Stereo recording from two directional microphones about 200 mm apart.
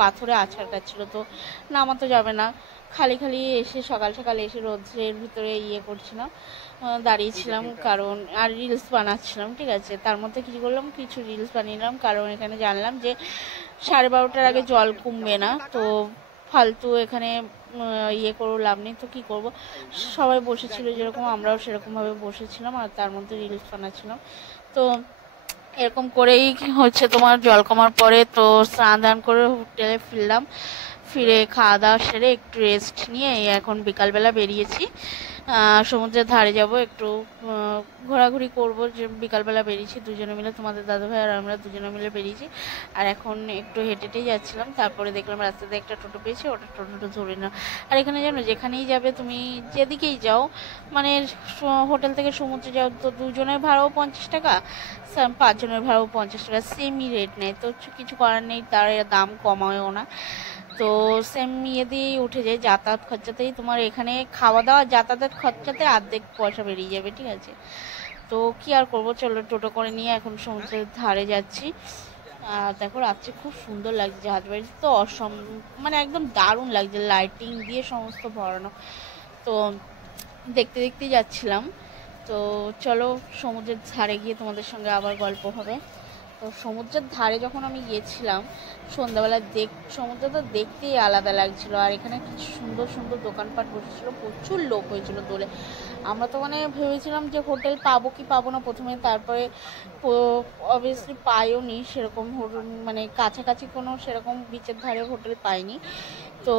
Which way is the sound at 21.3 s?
35° right (ahead or behind).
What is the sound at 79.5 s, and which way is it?
Speech, 35° right (ahead or behind).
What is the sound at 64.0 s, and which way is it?
Speech, 40° right (ahead or behind).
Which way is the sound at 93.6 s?
30° right (ahead or behind).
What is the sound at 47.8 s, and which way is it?
A woman's voice, 45° right (ahead or behind).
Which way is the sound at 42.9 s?
45° right (ahead or behind).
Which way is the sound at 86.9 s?
25° right (ahead or behind).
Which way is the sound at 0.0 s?
35° right (ahead or behind).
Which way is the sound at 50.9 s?
40° right (ahead or behind).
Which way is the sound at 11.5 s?
35° right (ahead or behind).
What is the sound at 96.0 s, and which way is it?
Speech, 25° right (ahead or behind).